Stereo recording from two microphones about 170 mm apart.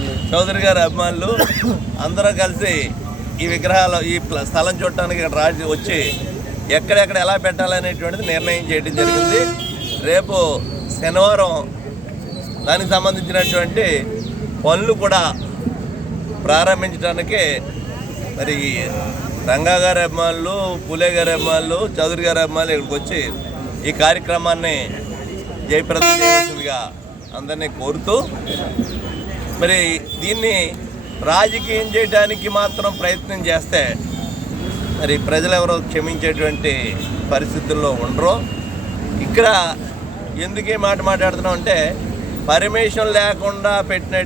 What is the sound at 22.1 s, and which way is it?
Speech, 5° right (ahead or behind).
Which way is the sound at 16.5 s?
5° right (ahead or behind).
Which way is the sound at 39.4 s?
Centre (ahead or behind).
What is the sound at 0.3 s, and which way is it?
Speech, centre (ahead or behind).